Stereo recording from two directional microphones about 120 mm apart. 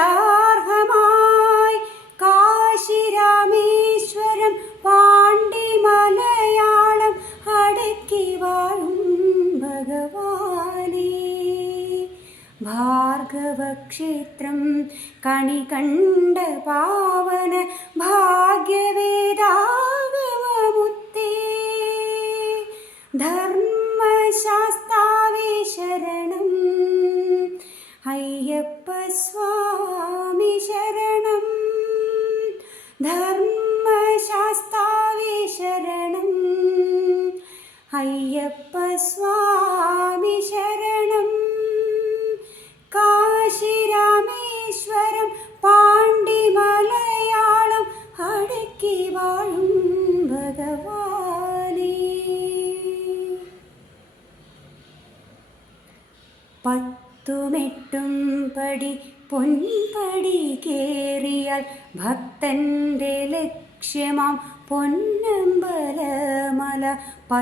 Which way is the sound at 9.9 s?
20° right (ahead or behind).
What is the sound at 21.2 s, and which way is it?
Music, 15° right (ahead or behind).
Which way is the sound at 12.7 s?
15° right (ahead or behind).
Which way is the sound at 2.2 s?
15° right (ahead or behind).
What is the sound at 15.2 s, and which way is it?
Child singing, 15° right (ahead or behind).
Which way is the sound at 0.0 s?
15° right (ahead or behind).